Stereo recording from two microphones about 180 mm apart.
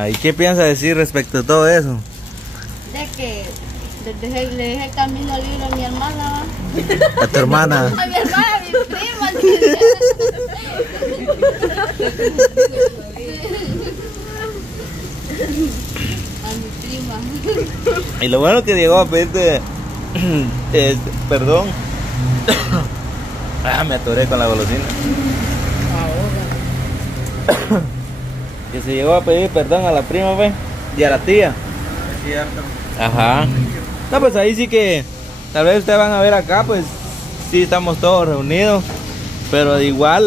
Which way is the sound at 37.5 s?
5° left (ahead or behind).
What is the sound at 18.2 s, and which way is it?
Speech, 10° right (ahead or behind).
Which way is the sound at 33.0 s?
Centre (ahead or behind).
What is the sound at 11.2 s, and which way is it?
Speech, 20° left (ahead or behind).